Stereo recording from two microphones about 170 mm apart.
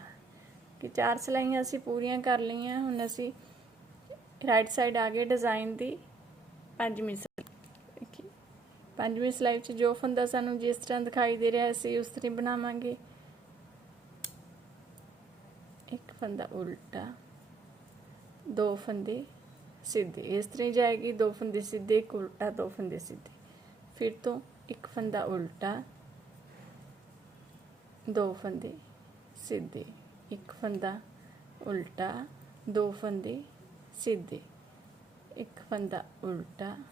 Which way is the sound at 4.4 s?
20° right (ahead or behind).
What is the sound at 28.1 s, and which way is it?
A woman's voice, 25° right (ahead or behind).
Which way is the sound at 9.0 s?
25° right (ahead or behind).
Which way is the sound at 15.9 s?
25° right (ahead or behind).